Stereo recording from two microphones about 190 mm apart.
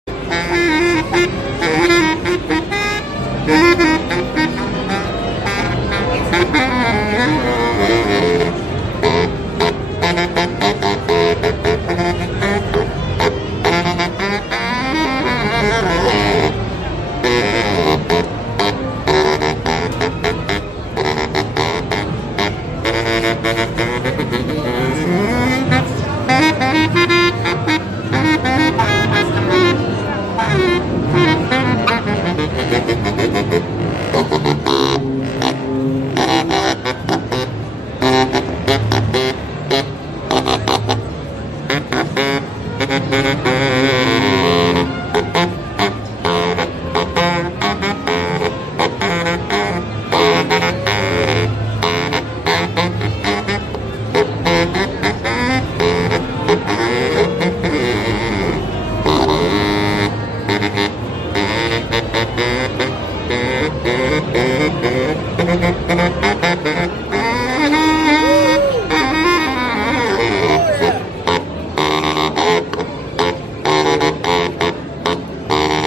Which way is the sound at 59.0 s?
Centre (ahead or behind).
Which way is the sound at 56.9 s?
5° right (ahead or behind).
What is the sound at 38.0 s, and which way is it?
Music, centre (ahead or behind).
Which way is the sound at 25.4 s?
5° left (ahead or behind).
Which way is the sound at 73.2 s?
Centre (ahead or behind).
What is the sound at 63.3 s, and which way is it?
Vehicle, 5° right (ahead or behind).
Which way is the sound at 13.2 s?
Centre (ahead or behind).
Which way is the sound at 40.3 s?
5° right (ahead or behind).